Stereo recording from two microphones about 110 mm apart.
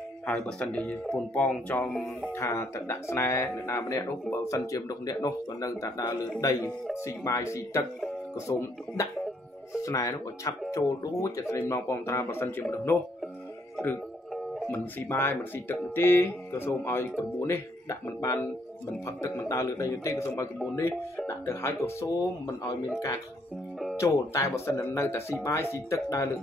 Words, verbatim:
hai bờ sân thì phun pong cho thà tận đạn sne để làm cái lúc bờ sân chiếm đông điện lúc còn nâng tạt là đầy xì bài xì tật có số đạn sne nó có chắp trôi đố chật lên màu pong thà bờ sân chiếm đông nô được mình xì bài mình xì tật tí có số ai còn bốn đi đạn mình ban mình phật tật mình ta lừa đây tí có số ai còn bốn đi đạn được hai có số mình ai miền cạn trôi tai bờ sân là nơi ta xì bài xì tật đa lượng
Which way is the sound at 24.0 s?
25° left (ahead or behind).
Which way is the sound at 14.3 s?
5° left (ahead or behind).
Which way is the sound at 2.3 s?
25° left (ahead or behind).